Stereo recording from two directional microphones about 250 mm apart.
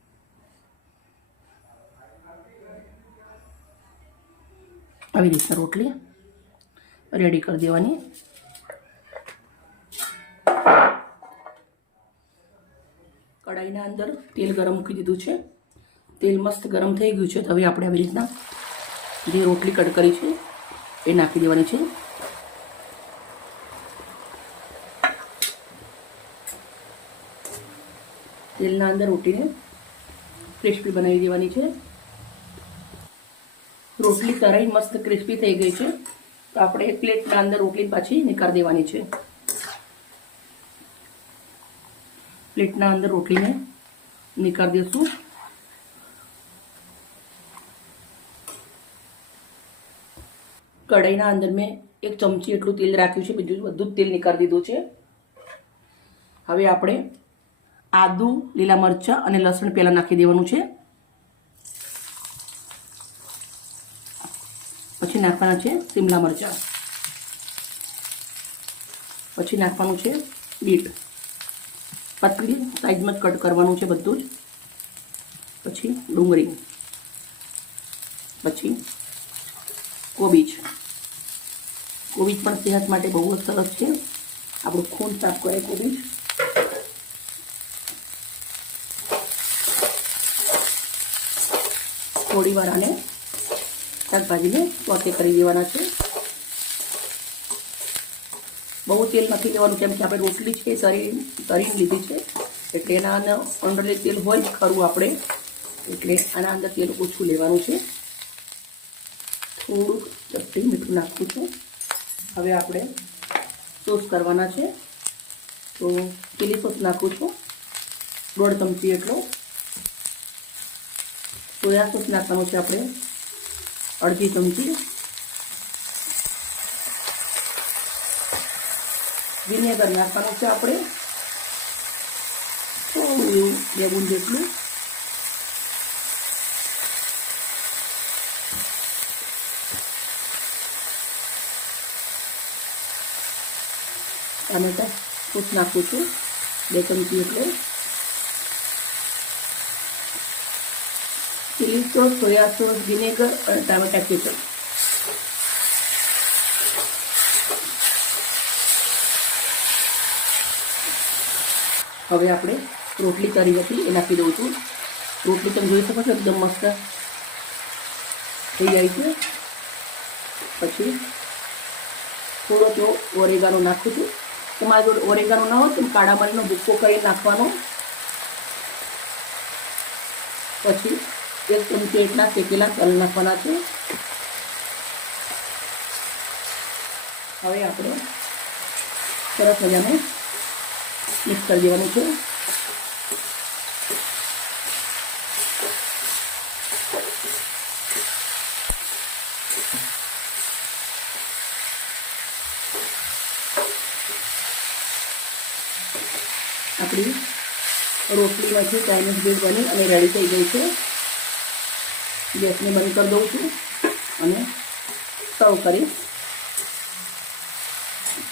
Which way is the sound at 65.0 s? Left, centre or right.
Left.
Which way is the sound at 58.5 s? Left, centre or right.
Left.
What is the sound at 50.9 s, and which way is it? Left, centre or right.
A woman's voice, left.